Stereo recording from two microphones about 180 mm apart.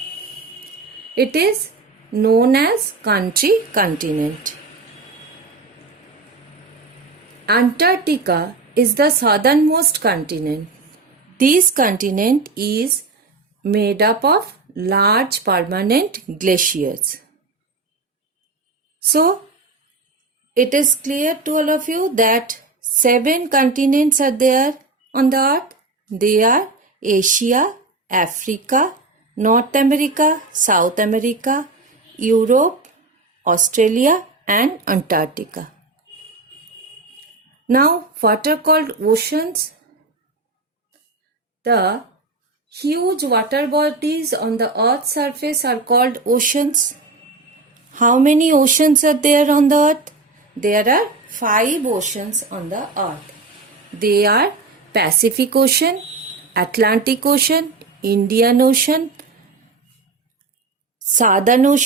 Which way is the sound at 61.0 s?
45° right (ahead or behind).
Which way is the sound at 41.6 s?
60° right (ahead or behind).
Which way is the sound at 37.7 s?
55° right (ahead or behind).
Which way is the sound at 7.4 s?
60° right (ahead or behind).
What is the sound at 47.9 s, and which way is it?
Speech, 45° right (ahead or behind).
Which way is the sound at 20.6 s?
45° right (ahead or behind).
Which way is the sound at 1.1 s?
60° right (ahead or behind).